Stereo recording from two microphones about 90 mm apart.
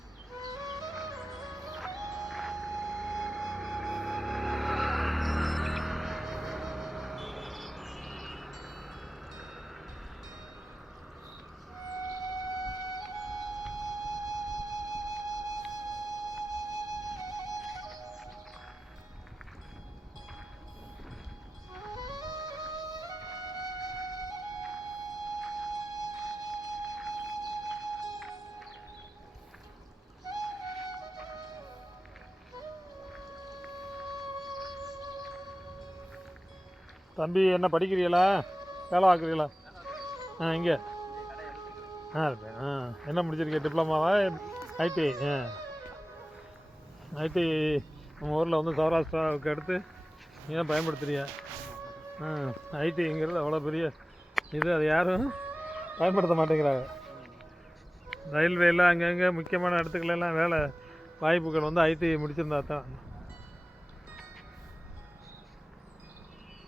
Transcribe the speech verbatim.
தம்பி என்ன படிக்கிறீங்களா வேலை பார்க்குறீங்களா? ஆ இங்கே ஆ இருப்பேன். ஆ என்ன முடிச்சிருக்கீங்க? டிப்ளமாவா ஐடி? ஆ ஐடி நம்ம ஊரில் வந்து சௌராஷ்டிராவுக்கு அடுத்து நீங்கள் தான் பயன்படுத்துறீங்க. ஆ ஐடிங்கிறது அவ்வளோ பெரிய இது, அது யாரும் பயன்படுத்த மாட்டேங்கிறாங்க. ரயில்வேயில் அங்கங்கே முக்கியமான இடத்துக்குலாம் வேலை வாய்ப்புகள் வந்து ஐடி முடிச்சிருந்தா தான்.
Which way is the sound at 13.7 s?
40° right (ahead or behind).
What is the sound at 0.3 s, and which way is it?
Music, 40° right (ahead or behind).